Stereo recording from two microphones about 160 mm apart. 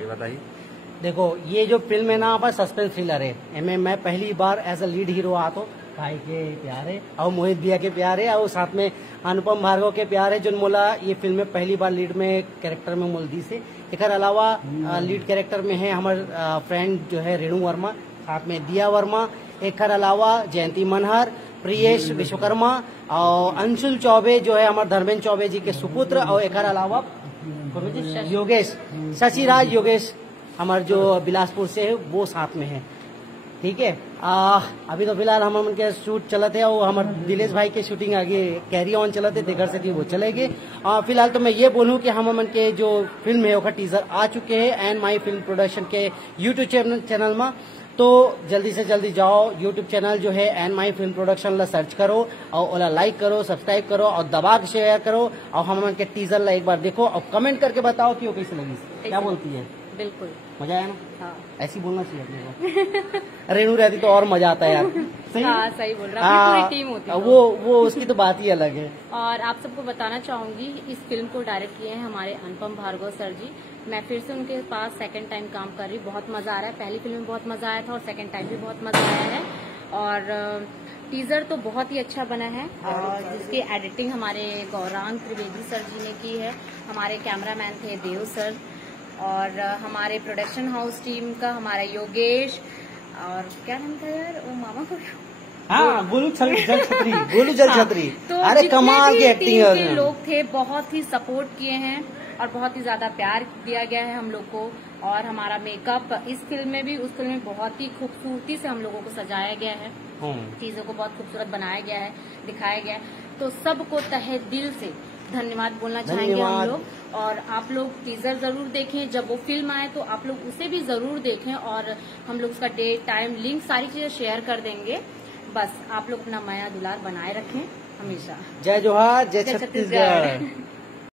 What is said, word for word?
बताइए। देखो ये जो फिल्म है ना आप सस्पेंस थ्रिलर है, एमे मैं पहली बार एज अ लीड हीरो आ तो भाई के प्यार है और मोहित भैया के प्यार है और साथ में अनुपम भार्गव के प्यार है जो मोला ये फिल्म में पहली बार लीड में कैरेक्टर में मोलदी से। एक अलावा लीड कैरेक्टर में है हमारे फ्रेंड जो है रेणु वर्मा, साथ में दिया वर्मा, एक अलावा जयंती मनहर, प्रियेश विश्वकर्मा और अंशुल चौबे जो है हमारे धर्मेंद्र चौबे जी के सुपुत्र, और एक अलावा योगेश शशिराज योगेश हमारे जो बिलासपुर से है वो साथ में है। ठीक है, आ, अभी तो फिलहाल हम उनके शूट चलते है और हमारे दिलेश भाई के शूटिंग आगे कैरी ऑन चलते थे घर से थी वो चलेगी। फिलहाल तो मैं ये बोलूँ कि हम उनके जो फिल्म है उसका टीजर आ चुके हैं एंड माई फिल्म प्रोडक्शन के यूट्यूब चैनल चैनल में, तो जल्दी से जल्दी जाओ यूट्यूब चैनल जो है and my film production La search करो और ओला लाइक करो, सब्सक्राइब करो और दबा के शेयर करो और हम उनके टीजर ला एक बार देखो और कमेंट करके बताओ कि वो कैसी लगी, क्या बोलती है। बिल्कुल मजा आया ना। हाँ। ऐसी बोलना चाहिए अपने को। रेणु रहती तो और मजा आता है यार। सही हाँ, सही बोल रहा है, पूरी टीम होती है वो वो उसकी तो बात ही अलग है। और आप सबको बताना चाहूंगी इस फिल्म को डायरेक्ट किए हैं हमारे अनुपम भार्गव सर जी। मैं फिर से उनके पास सेकंड टाइम काम कर रही, बहुत मजा आ रहा है। पहली फिल्म में बहुत मजा आया था और सेकंड टाइम भी बहुत मजा आया है। और टीजर तो बहुत ही अच्छा बना है और जिसकी एडिटिंग हमारे गौरांग त्रिवेदी सर जी ने की है। हमारे कैमरामैन थे देव सर और हमारे प्रोडक्शन हाउस टीम का हमारा योगेश और क्या नाम था यार वो मामा को हाँ गोलू जल छतरी गोलू जल छतरी तो अरे कमाल की एक्टिंग है। लोग थे बहुत ही सपोर्ट किए हैं और बहुत ही ज्यादा प्यार दिया गया है हम लोग को। और हमारा मेकअप इस फिल्म में भी उस फिल्म में बहुत ही खूबसूरती से हम लोगों को सजाया गया है, चीजों को बहुत खूबसूरत बनाया गया है, दिखाया गया है। तो सबको तहे दिल से धन्यवाद बोलना चाहेंगे हम लोग। और आप लोग टीजर जरूर देखें, जब वो फिल्म आए तो आप लोग उसे भी जरूर देखें और हम लोग उसका डेट टाइम लिंक सारी चीजें शेयर कर देंगे। बस आप लोग अपना माया दुलार बनाए रखें हमेशा। जय जोहार, जय छत्तीसगढ़।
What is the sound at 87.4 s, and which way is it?
Speech, 15° right (ahead or behind).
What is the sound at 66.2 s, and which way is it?
Speech, 25° right (ahead or behind).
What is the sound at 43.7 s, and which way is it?
A man's voice, 25° right (ahead or behind).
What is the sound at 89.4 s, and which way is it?
Speech, 15° right (ahead or behind).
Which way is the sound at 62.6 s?
10° right (ahead or behind).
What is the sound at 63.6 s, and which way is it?
A man's voice, 25° right (ahead or behind).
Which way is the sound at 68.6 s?
10° right (ahead or behind).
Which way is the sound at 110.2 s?
15° right (ahead or behind).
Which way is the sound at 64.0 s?
10° right (ahead or behind).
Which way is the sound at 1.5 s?
20° right (ahead or behind).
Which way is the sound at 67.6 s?
30° right (ahead or behind).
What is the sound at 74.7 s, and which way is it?
A woman's voice, 10° right (ahead or behind).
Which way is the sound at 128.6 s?
20° right (ahead or behind).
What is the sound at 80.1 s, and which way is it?
A woman's voice, 15° right (ahead or behind).